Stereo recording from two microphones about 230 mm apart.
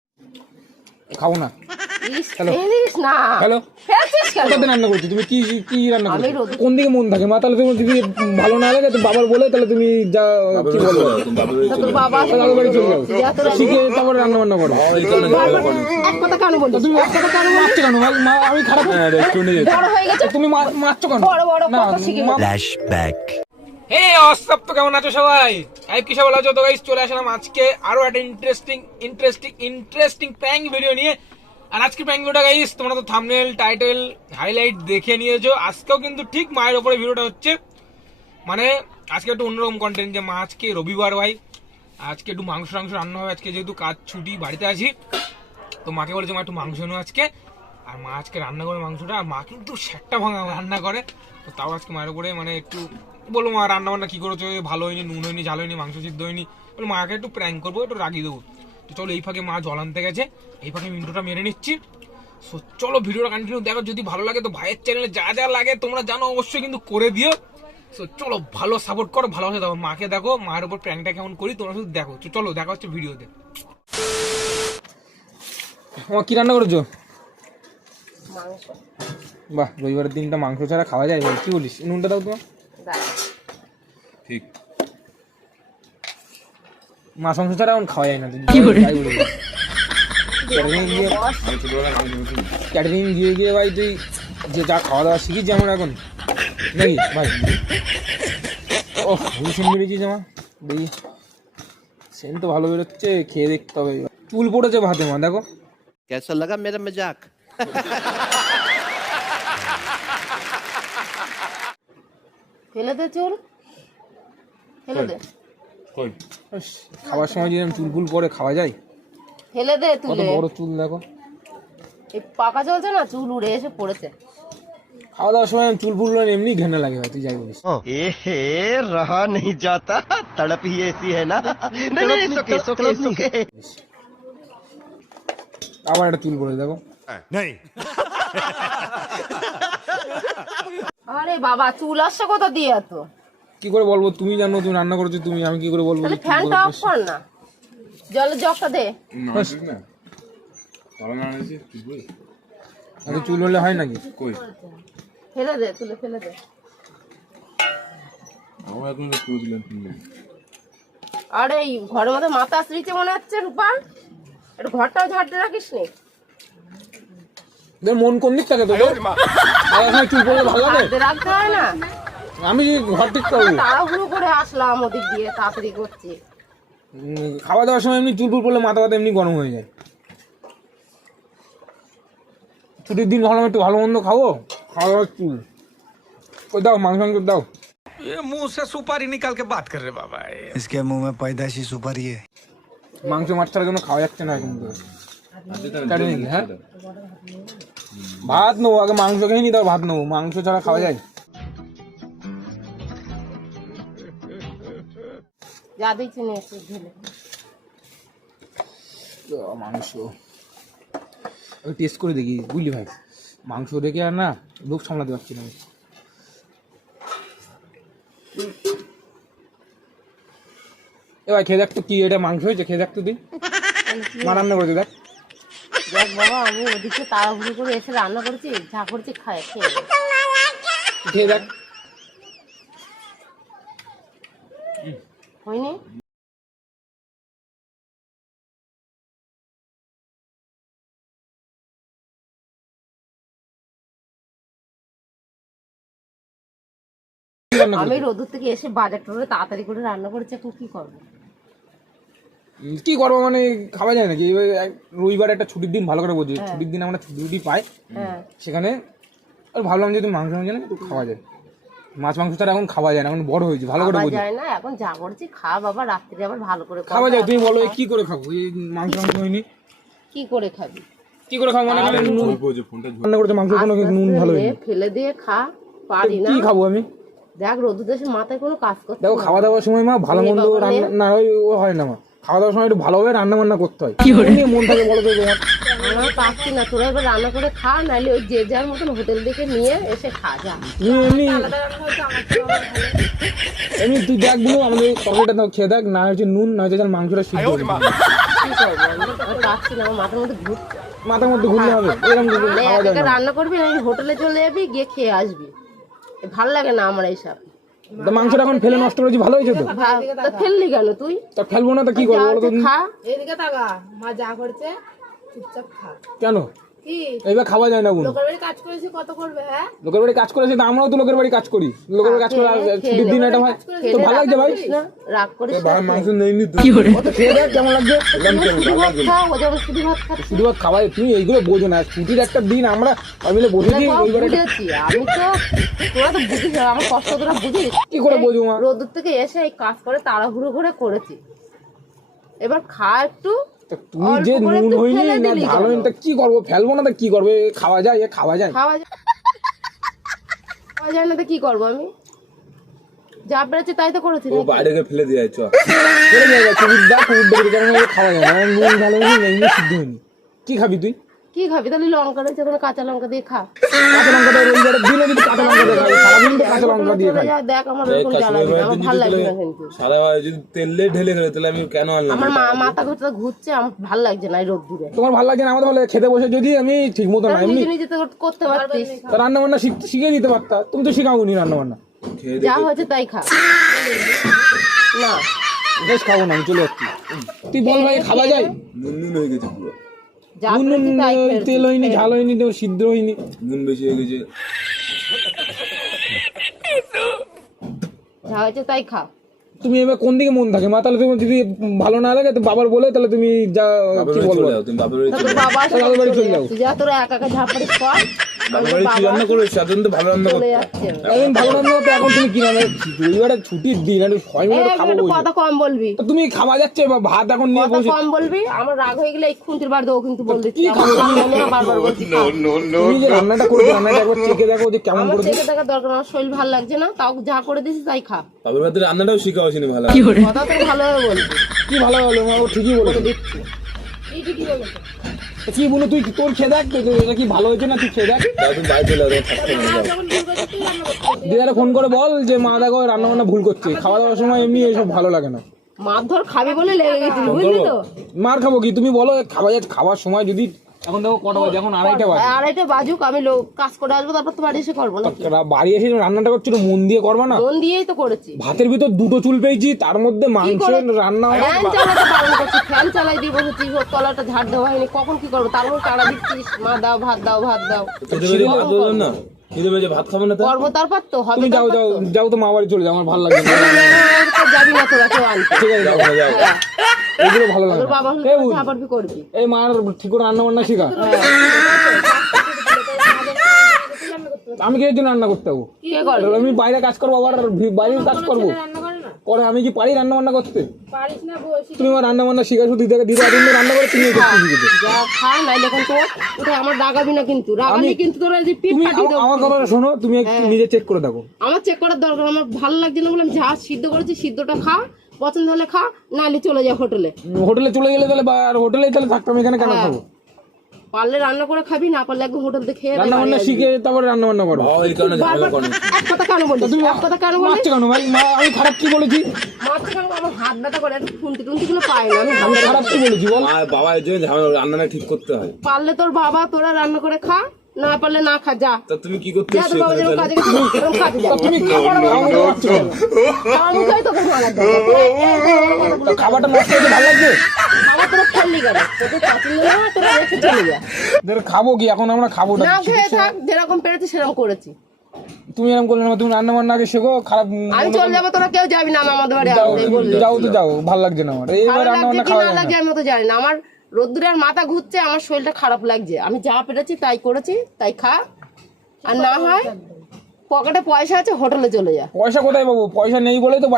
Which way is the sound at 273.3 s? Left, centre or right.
Centre.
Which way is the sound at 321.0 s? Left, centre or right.
Right.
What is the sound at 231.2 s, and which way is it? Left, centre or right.
Bird, centre.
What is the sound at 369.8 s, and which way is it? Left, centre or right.
Speech, left.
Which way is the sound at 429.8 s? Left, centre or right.
Centre.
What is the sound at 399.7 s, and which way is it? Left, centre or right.
Speech, centre.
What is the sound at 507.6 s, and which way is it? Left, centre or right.
Speech, centre.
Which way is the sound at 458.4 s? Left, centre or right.
Right.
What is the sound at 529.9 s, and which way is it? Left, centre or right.
Speech, centre.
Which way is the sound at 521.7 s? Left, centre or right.
Centre.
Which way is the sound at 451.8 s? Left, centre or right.
Right.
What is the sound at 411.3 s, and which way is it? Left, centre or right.
A man's voice, centre.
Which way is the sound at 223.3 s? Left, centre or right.
Centre.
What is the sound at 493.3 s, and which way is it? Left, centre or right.
Speech, centre.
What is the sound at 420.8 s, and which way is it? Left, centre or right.
A man's voice, centre.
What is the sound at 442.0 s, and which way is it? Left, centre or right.
A man's voice, centre.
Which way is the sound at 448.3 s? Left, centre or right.
Centre.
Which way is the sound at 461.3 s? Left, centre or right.
Centre.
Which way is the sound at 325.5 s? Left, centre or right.
Left.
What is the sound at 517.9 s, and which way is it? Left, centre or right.
Speech, centre.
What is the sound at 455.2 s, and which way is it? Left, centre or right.
A man's voice, right.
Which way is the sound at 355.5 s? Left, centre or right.
Centre.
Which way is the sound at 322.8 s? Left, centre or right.
Centre.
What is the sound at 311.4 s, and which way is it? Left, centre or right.
A man's voice, centre.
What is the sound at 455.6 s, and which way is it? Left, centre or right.
A man's voice, centre.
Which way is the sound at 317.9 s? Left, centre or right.
Centre.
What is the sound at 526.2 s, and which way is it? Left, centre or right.
Speech, centre.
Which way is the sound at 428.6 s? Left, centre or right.
Left.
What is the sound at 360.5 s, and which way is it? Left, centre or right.
A man's voice, centre.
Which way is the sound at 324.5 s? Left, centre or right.
Centre.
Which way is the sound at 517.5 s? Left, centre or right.
Right.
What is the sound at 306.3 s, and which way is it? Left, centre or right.
Speech, centre.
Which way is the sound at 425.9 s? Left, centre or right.
Centre.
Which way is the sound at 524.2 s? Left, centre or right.
Left.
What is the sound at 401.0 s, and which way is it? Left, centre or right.
A man's voice, right.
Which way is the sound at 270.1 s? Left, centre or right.
Right.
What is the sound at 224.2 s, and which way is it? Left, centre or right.
Speech, centre.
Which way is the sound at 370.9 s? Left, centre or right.
Left.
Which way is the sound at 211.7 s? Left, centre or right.
Centre.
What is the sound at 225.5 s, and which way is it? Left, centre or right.
Speech, centre.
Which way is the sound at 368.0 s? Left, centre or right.
Left.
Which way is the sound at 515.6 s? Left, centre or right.
Centre.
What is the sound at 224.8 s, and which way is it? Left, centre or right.
Chicken, centre.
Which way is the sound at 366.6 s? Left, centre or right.
Centre.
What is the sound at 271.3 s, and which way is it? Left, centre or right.
A woman's voice, centre.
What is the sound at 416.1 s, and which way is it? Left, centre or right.
Speech, centre.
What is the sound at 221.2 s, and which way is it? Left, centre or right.
Speech, centre.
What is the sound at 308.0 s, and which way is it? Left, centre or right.
A man's voice, centre.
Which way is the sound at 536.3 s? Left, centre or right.
Right.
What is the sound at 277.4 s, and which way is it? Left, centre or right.
A woman's voice, centre.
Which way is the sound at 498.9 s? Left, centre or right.
Centre.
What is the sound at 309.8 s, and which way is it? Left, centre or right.
Speech, centre.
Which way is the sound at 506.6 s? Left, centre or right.
Centre.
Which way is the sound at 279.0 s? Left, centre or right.
Centre.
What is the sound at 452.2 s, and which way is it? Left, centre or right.
Speech, centre.